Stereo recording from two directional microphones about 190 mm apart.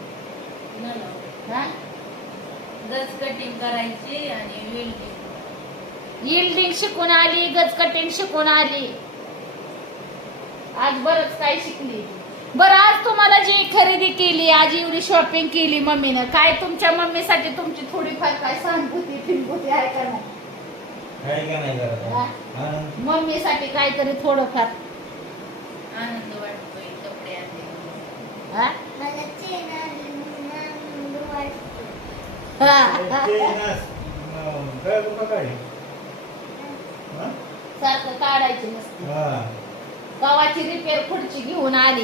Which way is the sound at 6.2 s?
20° right (ahead or behind).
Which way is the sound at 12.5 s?
20° right (ahead or behind).